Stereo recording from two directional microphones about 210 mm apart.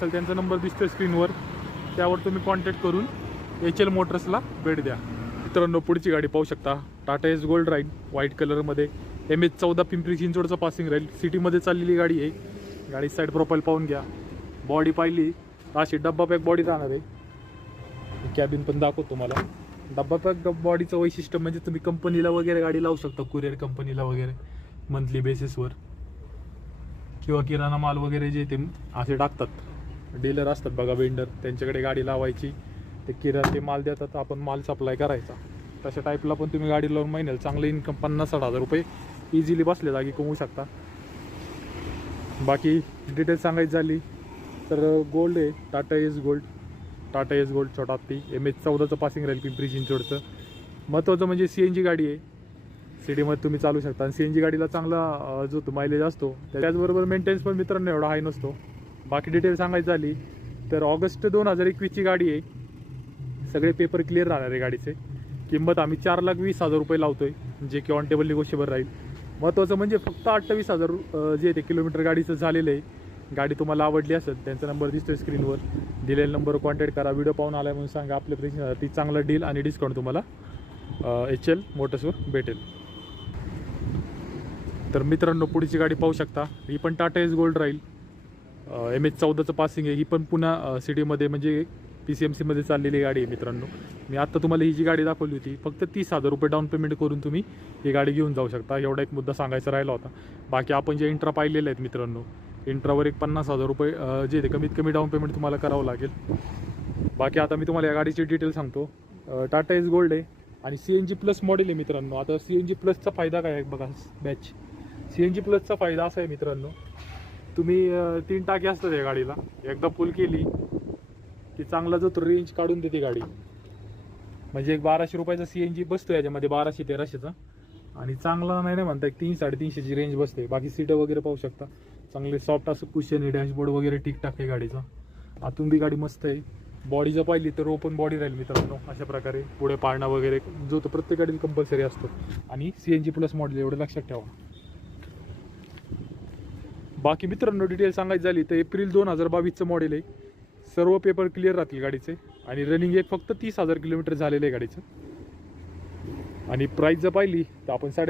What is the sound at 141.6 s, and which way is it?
Speech, 5° right (ahead or behind).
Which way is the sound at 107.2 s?
5° right (ahead or behind).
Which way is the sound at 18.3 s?
20° right (ahead or behind).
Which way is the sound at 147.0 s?
Centre (ahead or behind).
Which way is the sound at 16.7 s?
20° right (ahead or behind).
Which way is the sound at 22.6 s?
5° right (ahead or behind).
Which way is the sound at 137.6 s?
Centre (ahead or behind).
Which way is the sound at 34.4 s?
Centre (ahead or behind).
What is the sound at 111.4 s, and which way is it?
Speech, 30° right (ahead or behind).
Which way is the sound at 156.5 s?
Centre (ahead or behind).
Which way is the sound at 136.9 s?
30° right (ahead or behind).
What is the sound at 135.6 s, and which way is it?
Speech, 15° right (ahead or behind).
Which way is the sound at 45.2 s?
15° right (ahead or behind).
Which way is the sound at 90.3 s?
Centre (ahead or behind).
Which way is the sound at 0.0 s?
5° left (ahead or behind).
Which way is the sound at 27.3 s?
10° left (ahead or behind).